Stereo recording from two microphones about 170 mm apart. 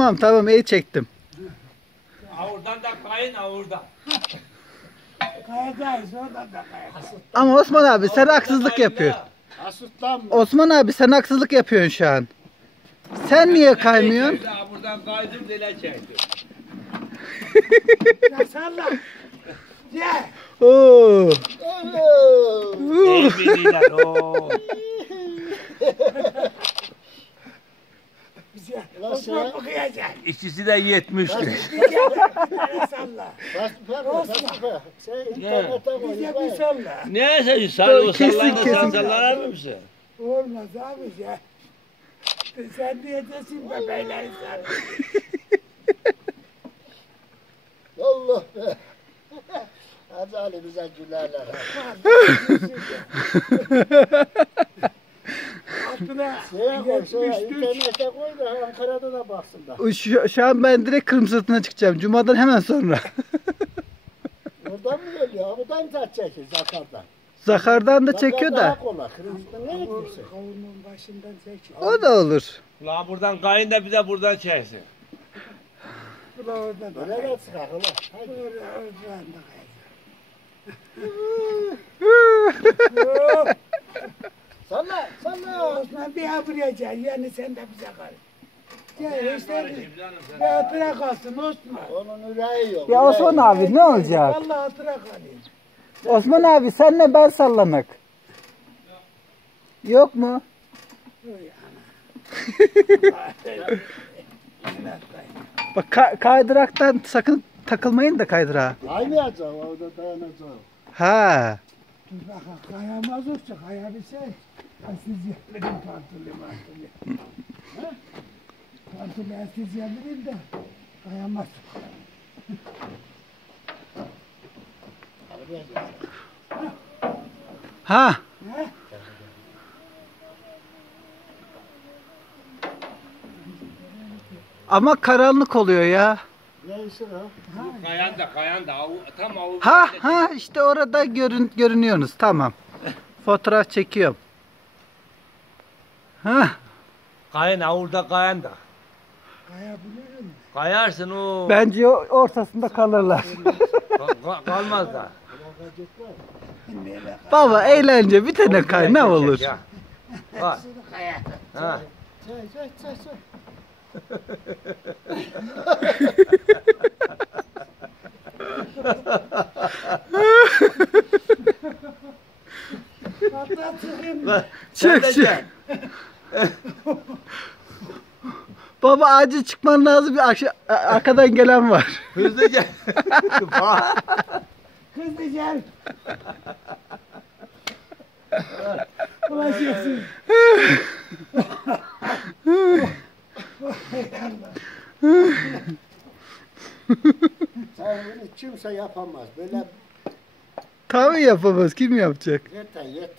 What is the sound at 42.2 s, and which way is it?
Single-lens reflex camera, 40° left (ahead or behind).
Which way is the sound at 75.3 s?
5° left (ahead or behind).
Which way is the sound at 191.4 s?
30° right (ahead or behind).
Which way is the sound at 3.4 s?
35° left (ahead or behind).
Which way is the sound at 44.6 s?
5° left (ahead or behind).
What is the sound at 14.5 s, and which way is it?
Speech, 65° left (ahead or behind).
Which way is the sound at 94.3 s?
5° right (ahead or behind).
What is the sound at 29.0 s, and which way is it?
Speech, 5° left (ahead or behind).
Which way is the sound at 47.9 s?
10° left (ahead or behind).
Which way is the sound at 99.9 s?
15° left (ahead or behind).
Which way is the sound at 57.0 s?
10° left (ahead or behind).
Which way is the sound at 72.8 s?
45° left (ahead or behind).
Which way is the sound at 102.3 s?
Centre (ahead or behind).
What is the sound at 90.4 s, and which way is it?
Speech, 5° right (ahead or behind).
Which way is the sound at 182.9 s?
Centre (ahead or behind).